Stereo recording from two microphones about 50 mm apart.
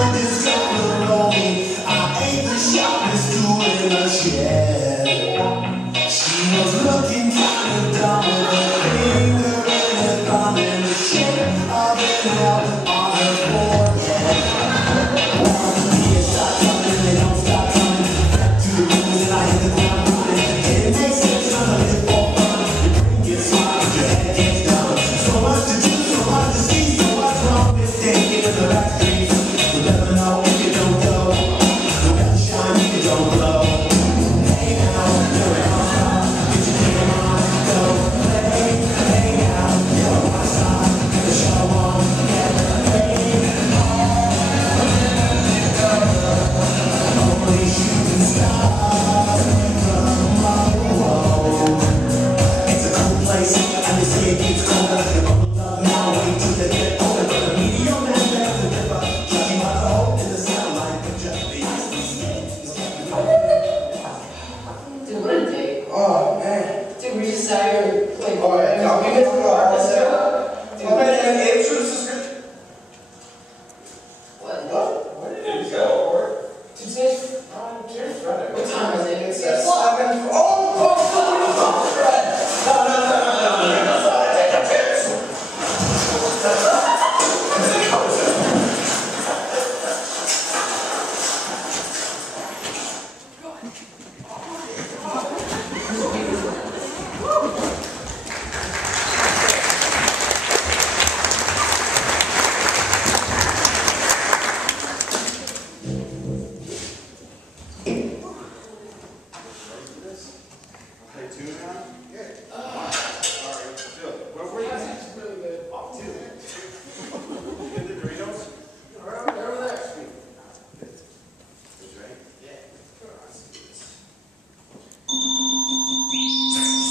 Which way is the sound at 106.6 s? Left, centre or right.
Centre.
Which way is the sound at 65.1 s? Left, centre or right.
Centre.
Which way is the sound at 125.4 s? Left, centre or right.
Centre.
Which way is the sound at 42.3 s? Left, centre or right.
Centre.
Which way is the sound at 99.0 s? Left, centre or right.
Centre.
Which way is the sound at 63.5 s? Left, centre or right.
Centre.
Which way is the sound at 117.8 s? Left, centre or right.
Centre.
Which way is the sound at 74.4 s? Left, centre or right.
Centre.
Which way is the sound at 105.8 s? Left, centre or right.
Centre.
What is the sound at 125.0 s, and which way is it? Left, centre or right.
Smoke detector, centre.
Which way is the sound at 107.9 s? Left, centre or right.
Centre.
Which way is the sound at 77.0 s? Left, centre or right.
Right.